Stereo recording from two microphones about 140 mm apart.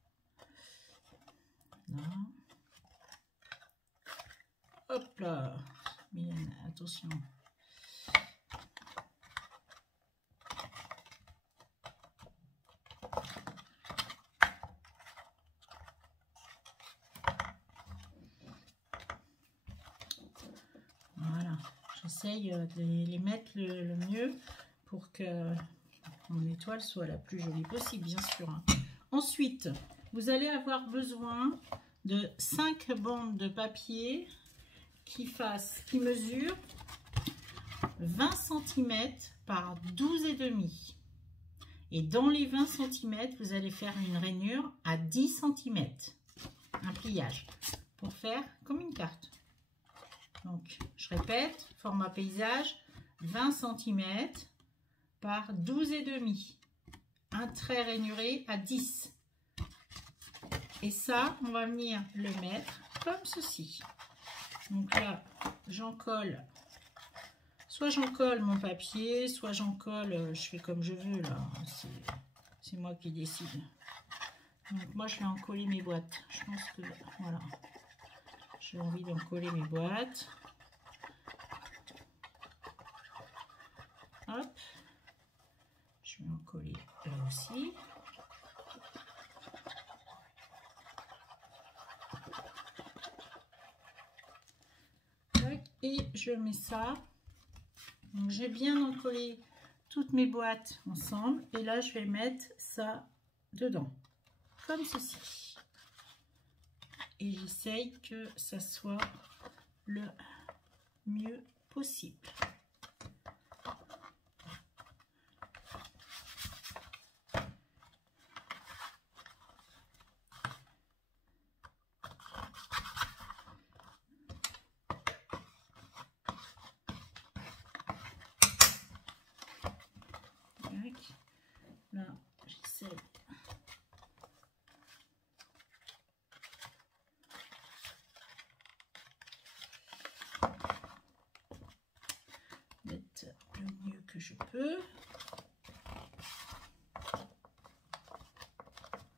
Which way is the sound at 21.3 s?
Centre (ahead or behind).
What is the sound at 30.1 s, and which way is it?
A woman's voice, 15° right (ahead or behind).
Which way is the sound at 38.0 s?
10° right (ahead or behind).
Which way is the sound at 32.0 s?
5° left (ahead or behind).